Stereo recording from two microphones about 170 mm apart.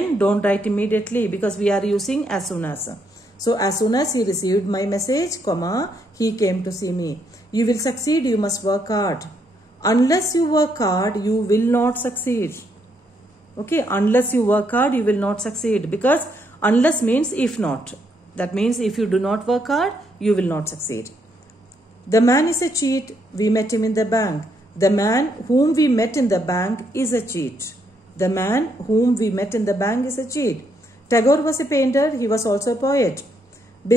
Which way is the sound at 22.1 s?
20° left (ahead or behind).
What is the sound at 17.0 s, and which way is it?
Speech, 10° left (ahead or behind).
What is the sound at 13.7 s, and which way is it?
A woman's voice, 15° left (ahead or behind).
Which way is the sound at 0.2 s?
10° left (ahead or behind).